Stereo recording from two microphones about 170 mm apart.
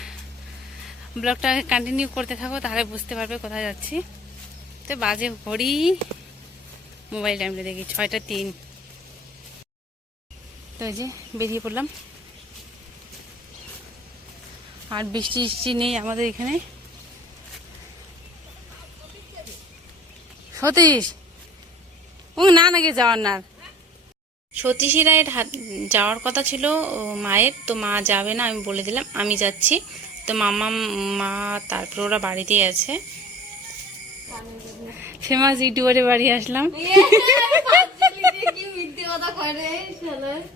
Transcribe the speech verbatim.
ব্লগটা কন্টিনিউ করতে থাকো, তাহলে বুঝতে পারবে কোথায় যাচ্ছি। তো বাজে ঘড়ি, মোবাইল টাইমটা দেখি ছয়টা তিন। তো এই যে বেরিয়ে পড়লাম, আর বৃষ্টি বৃষ্টি নেই আমাদের এখানে। সতীশ ও না নাকি যাওয়ার না, সতীশী রায়ের হাত যাওয়ার কথা ছিল মায়ের, তো মা যাবে না, আমি বলে দিলাম আমি যাচ্ছি। তো মামা মা তারপর ওরা বাড়িতেই আছে। ফেমাস ইউটিউবারের বাড়ি আসলাম।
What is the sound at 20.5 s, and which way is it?
A woman's voice, 20° right (ahead or behind).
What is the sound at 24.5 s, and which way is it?
A woman's voice, 10° right (ahead or behind).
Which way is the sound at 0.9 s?
5° right (ahead or behind).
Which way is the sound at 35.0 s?
20° right (ahead or behind).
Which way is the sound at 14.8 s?
25° right (ahead or behind).